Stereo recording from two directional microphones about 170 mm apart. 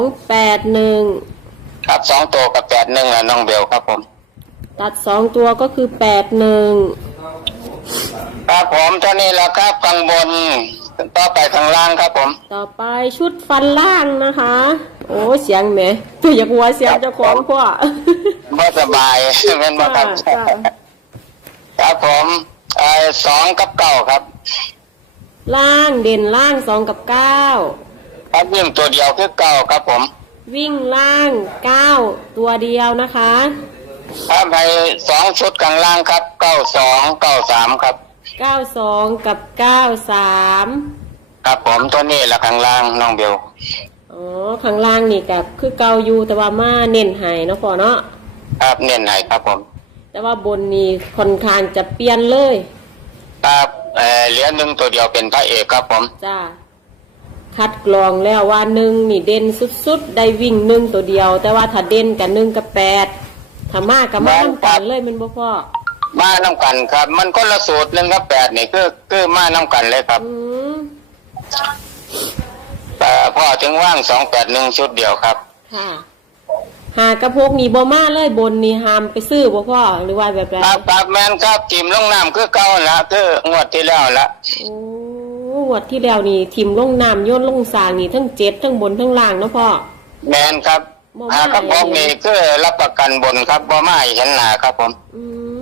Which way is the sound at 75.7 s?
35° right (ahead or behind).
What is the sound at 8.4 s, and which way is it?
A man's voice, 90° right.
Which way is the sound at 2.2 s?
90° right.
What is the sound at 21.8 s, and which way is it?
A man's voice, 90° right.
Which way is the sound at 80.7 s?
90° right.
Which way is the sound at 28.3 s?
90° right.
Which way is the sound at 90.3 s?
90° right.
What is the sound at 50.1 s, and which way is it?
Speech, 30° right (ahead or behind).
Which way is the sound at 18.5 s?
90° right.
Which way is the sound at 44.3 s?
35° right (ahead or behind).